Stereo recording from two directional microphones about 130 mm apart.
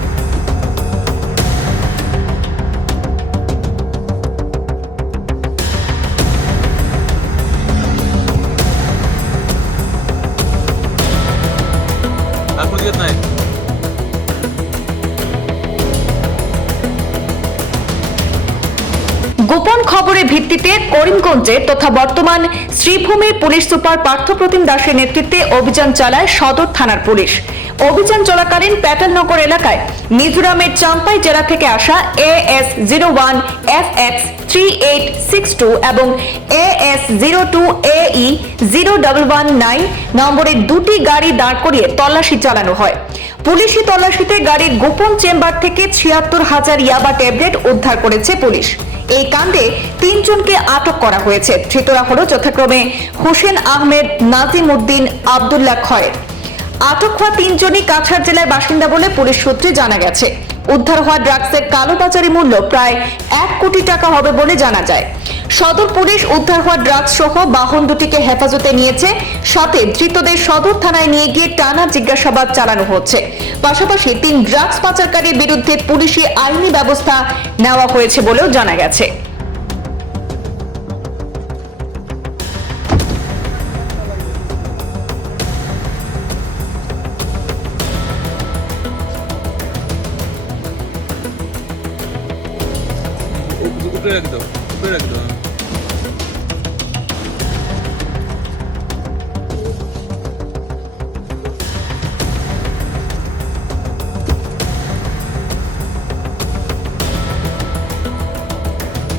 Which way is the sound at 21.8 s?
5° right (ahead or behind).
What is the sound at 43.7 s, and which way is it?
A woman's voice, 20° right (ahead or behind).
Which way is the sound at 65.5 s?
35° right (ahead or behind).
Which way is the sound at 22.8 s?
15° right (ahead or behind).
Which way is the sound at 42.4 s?
20° right (ahead or behind).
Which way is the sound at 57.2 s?
15° right (ahead or behind).